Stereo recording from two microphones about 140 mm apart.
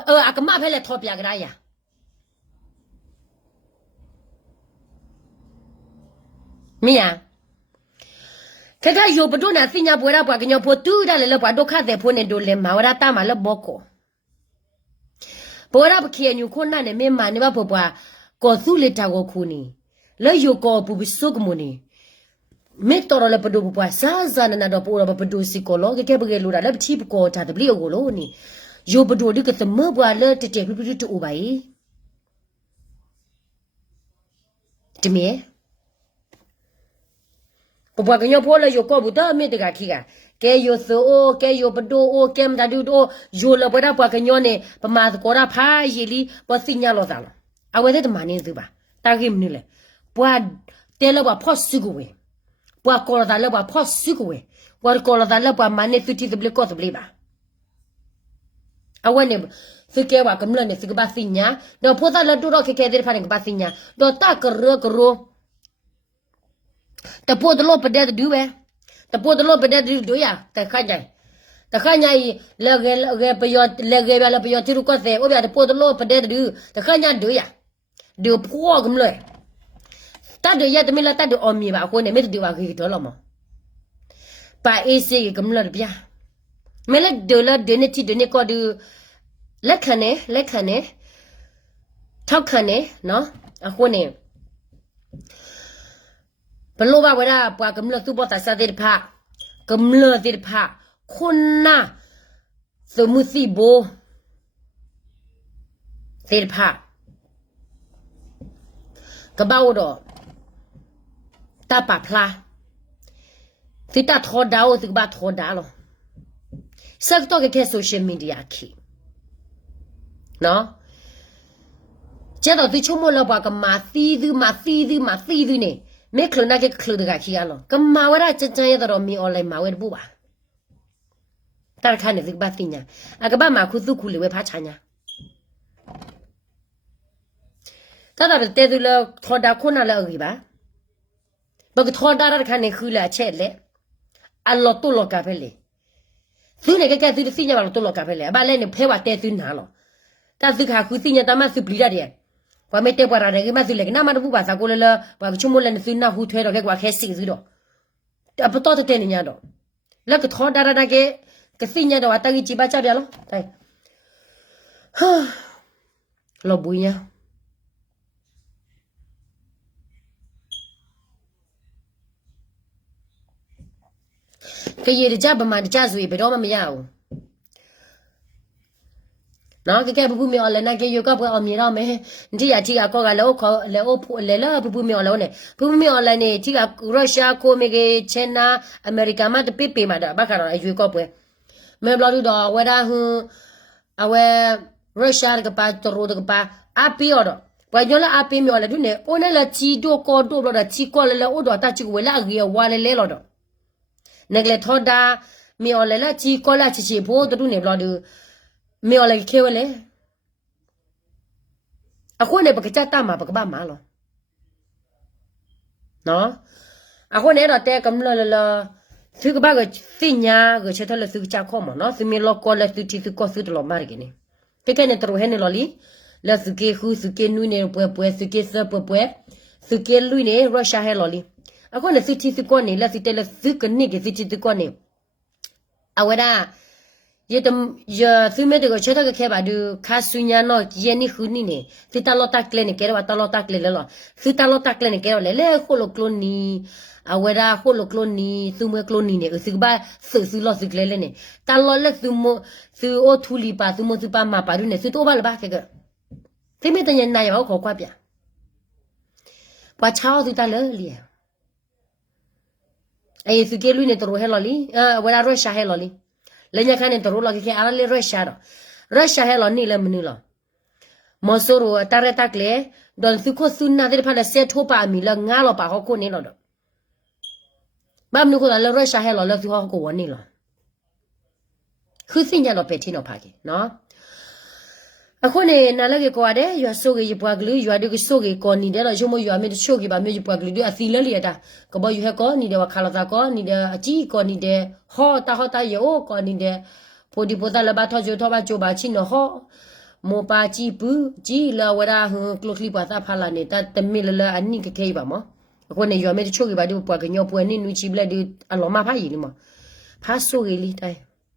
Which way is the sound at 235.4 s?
25° left (ahead or behind).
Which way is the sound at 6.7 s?
20° left (ahead or behind).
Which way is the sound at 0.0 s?
25° left (ahead or behind).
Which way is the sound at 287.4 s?
25° left (ahead or behind).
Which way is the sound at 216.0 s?
20° left (ahead or behind).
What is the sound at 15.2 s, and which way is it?
A woman's voice, 25° left (ahead or behind).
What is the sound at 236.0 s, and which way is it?
A woman's voice, 25° left (ahead or behind).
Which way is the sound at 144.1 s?
20° left (ahead or behind).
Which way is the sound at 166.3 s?
20° left (ahead or behind).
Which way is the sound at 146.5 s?
25° left (ahead or behind).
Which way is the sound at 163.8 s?
25° left (ahead or behind).